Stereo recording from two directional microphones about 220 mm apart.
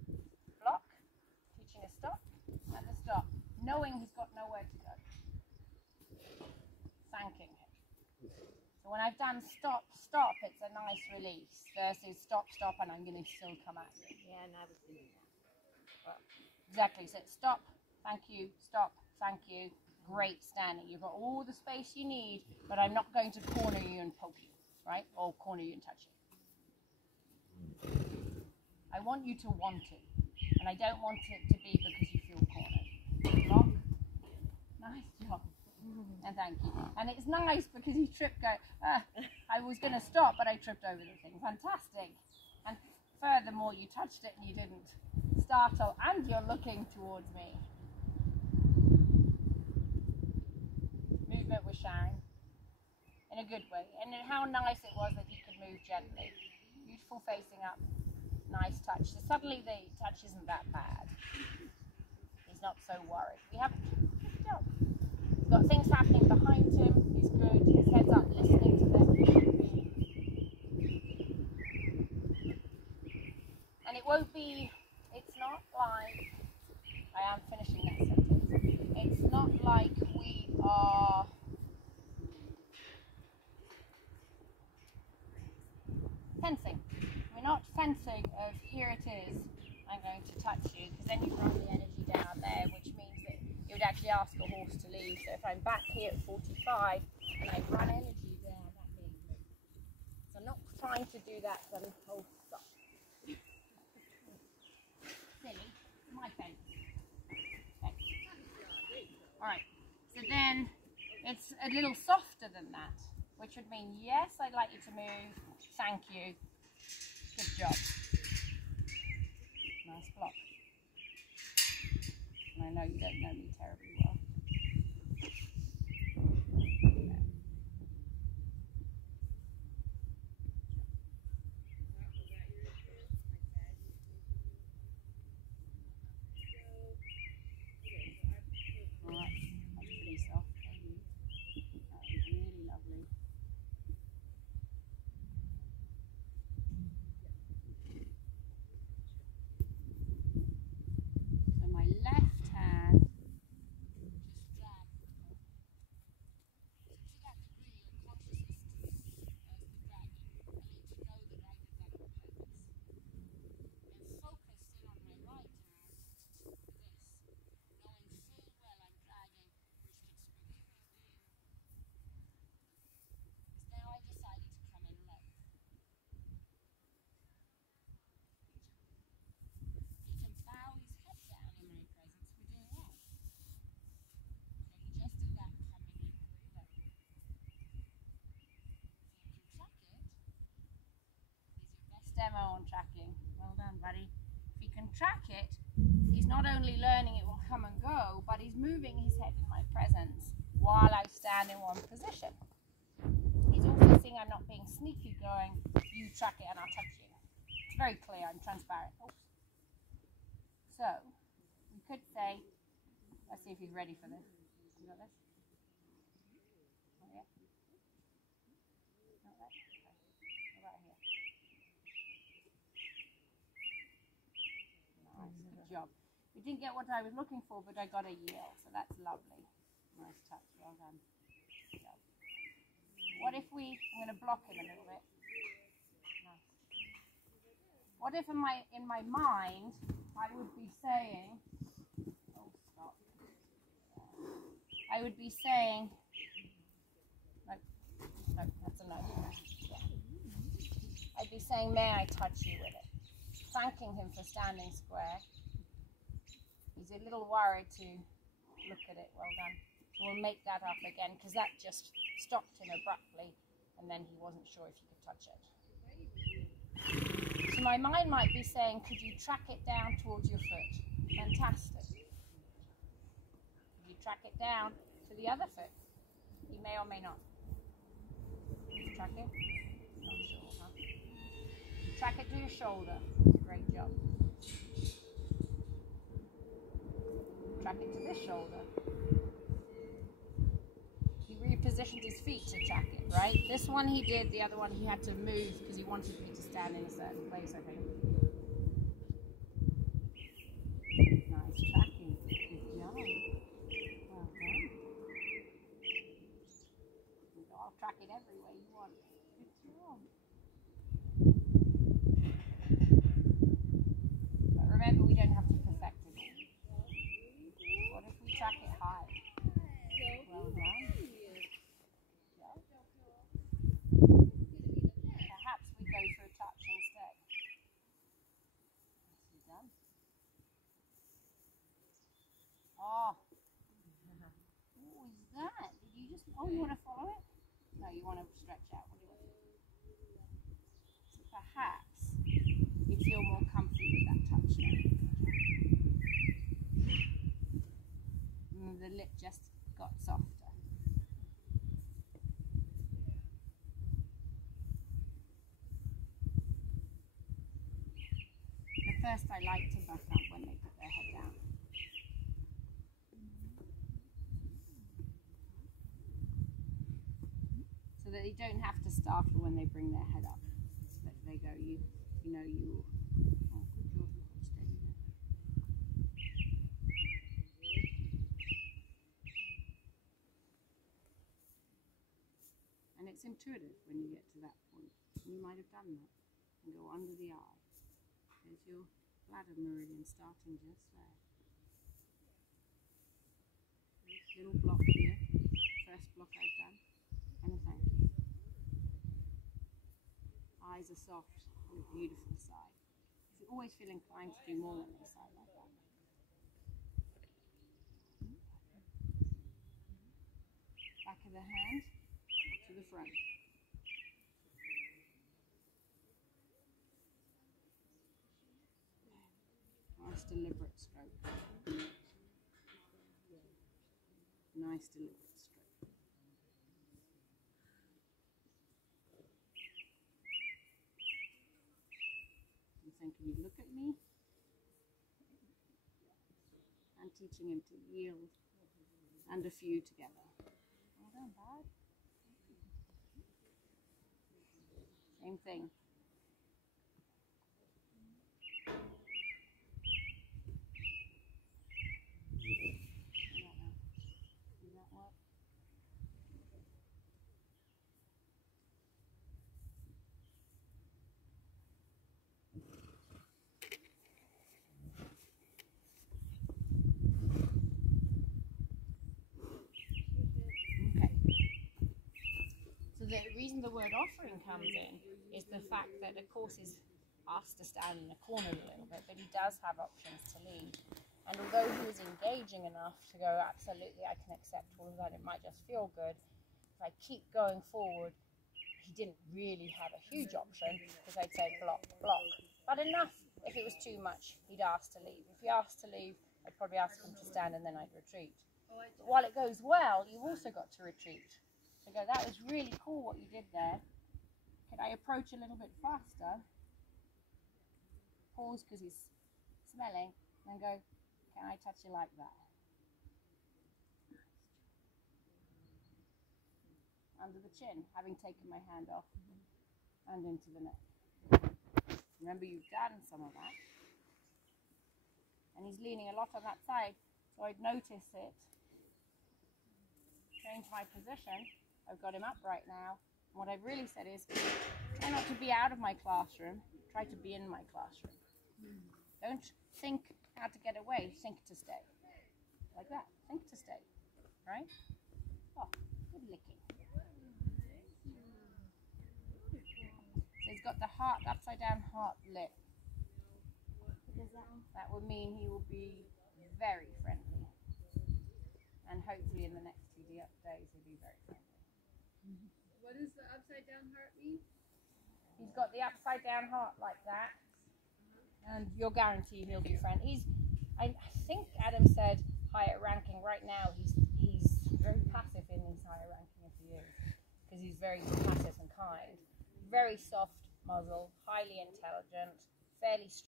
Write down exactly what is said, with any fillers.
block, teaching a stop at the start, knowing he's got nowhere to go. Thanking him. So when I've done stop, stop, it's a nice release versus stop, stop, and I'm going to still come at you. Yeah, and I was doing that. Well, exactly. So it's stop, thank you, stop, thank you. Great standing. You've got all the space you need, but I'm not going to corner you and poke you, right? Or corner you and touch you. I want you to want it, and I don't want it to be because you feel cornered. Block. Nice job. And thank you. And it's nice because you tripped, go, ah, I was going to stop, but I tripped over the thing. Fantastic. And furthermore, you touched it and you didn't startle, and you're looking towards me. Movement with Sharon in a good way. And how nice it was that you could move gently. Beautiful facing up. Nice touch. So suddenly the touch isn't that bad. He's not so worried. We have good job. He's got things happening behind him. He's good. His head's up, listening to them. And it won't be, it's not like, I am finishing that sentence. It's not like we are fencing. We're not fencing of here it is, I'm going to touch you, because then you run the energy down there, which means that you would actually ask a horse to leave. So if I'm back here at forty-five and I run energy down, that means move. So I'm not trying to do that, so I'm oh, stop. Silly, my fence. Okay. Alright, so then it's a little softer than that, which would mean yes, I'd like you to move, thank you. Good job. Nice block. And I know you don't know me terribly well. No. Alright, that's pretty soft. That was really lovely. So now I decided to come in low. He can bow his head down in my presence, we're doing well. So you just do that coming in low. You can track it. Here's your best demo on tracking. Well done, buddy. If you can track it, he's not only learning it will come and go, but he's moving his head in my presence while I stand in one position. He's also seeing I'm not being sneaky, going, you track it and I'll touch you. It's very clear, I'm transparent. Oops. So, we could say, let's see if he's ready for this. You got this? Not yet? Not yet? Okay. What about here? Nice, good job. We didn't get what I was looking for, but I got a yield, so that's lovely. Nice touch, well done. Good job. What if we, I'm going to block him a little bit. Nice. What if in my, in my mind, I would be saying, oh stop. I would be saying, no, no, that's a no. Yeah. I'd be saying, may I touch you with it? Thanking him for standing square. He's a little worried to look at it. Well done. So we'll make that up again because that just stopped him abruptly and then he wasn't sure if he could touch it. So my mind might be saying, could you track it down towards your foot? Fantastic. Could you track it down to the other foot? You may or may not. Track it? Not sure, huh? Track it to your shoulder. Great job. Track it to this shoulder. He repositioned his feet to track it, right? This one he did, the other one he had to move because he wanted me to stand in a certain place, I think. Nice tracking. Good job. Well done. I'll track it every way you want. Good job. But remember, we don't have to perfect it. What if we chuck it high? Well done. Yeah. Perhaps we go for a touch instead. Nicely done. Oh. What was that? Did you just... Oh, you want to follow it? No, you want to stretch out. What do you want to do? So perhaps you feel more comfy with that touch now. And the lip just got softer. At first I like to back up when they put their head down. So that they don't have to startle when they bring their head up. But they go, you you know you oh good job, steady there. And it's intuitive when you get to that point. You might have done that. And go under the eye. There's your bladder meridian starting just there. Little block here. First block I've done. And a thank you. Eyes are soft on a beautiful side. You always feel inclined to do more on the side like that. Back of the hand to the front. Nice deliberate stroke. Nice deliberate stroke. Can you look at me? And teaching him to yield and a few together. Well done, bud. Same thing. Does that work? The reason the word offering comes in is the fact that the course is asked to stand in a corner a little bit, but he does have options to lead. And although he was engaging enough to go, absolutely, I can accept all of that, it might just feel good. If I keep going forward, he didn't really have a huge option, because I'd say block, block. But enough, if it was too much, he'd ask to leave. If he asked to leave, I'd probably ask him to stand and then I'd retreat. But while it goes well, you've also got to retreat. I go, that was really cool what you did there. Could I approach a little bit faster? Pause because he's smelling, and then go, can I touch you like that? Under the chin, having taken my hand off, and into the neck. Remember, you've done some of that. And he's leaning a lot on that side, so I'd notice it. Change my position. I've got him upright now. And what I've really said is, try not to be out of my classroom, try to be in my classroom. Mm. Don't think how to get away, think to stay. Like that, think to stay, right? Oh, good licking. So he's got the heart, upside down heart lit. What does that mean? That would mean he will be very friendly. And hopefully in the next two days he'll be very friendly. What does the upside down heart mean? He's got the upside down heart like that, and you'll guarantee he'll be friendly. He's, I think Adam said higher ranking. Right now he's he's very passive in his higher ranking if he is, because he's very passive and kind. Very soft muzzle, highly intelligent, fairly strong.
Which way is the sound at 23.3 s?
50° left (ahead or behind).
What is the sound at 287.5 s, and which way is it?
Vehicle, 10° right (ahead or behind).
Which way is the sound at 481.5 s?
10° left (ahead or behind).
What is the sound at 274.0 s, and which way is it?
Speech, 15° right (ahead or behind).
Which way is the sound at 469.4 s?
15° left (ahead or behind).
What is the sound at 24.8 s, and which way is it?
Speech, 20° right (ahead or behind).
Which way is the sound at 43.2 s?
15° right (ahead or behind).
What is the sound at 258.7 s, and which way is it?
A woman's voice, 10° right (ahead or behind).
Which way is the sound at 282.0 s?
10° right (ahead or behind).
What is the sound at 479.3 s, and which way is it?
Speech, 15° right (ahead or behind).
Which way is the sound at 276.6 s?
15° right (ahead or behind).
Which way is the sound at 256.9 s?
15° right (ahead or behind).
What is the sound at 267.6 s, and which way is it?
Speech, 15° right (ahead or behind).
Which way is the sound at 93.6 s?
5° right (ahead or behind).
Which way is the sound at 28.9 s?
5° right (ahead or behind).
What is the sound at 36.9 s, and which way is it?
A woman's voice, 10° right (ahead or behind).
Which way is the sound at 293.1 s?
15° right (ahead or behind).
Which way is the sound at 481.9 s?
15° right (ahead or behind).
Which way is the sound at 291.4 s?
10° right (ahead or behind).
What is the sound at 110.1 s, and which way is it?
A woman's voice, 10° right (ahead or behind).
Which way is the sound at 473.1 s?
20° right (ahead or behind).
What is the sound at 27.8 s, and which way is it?
Roar, 50° left (ahead or behind).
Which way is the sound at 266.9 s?
10° left (ahead or behind).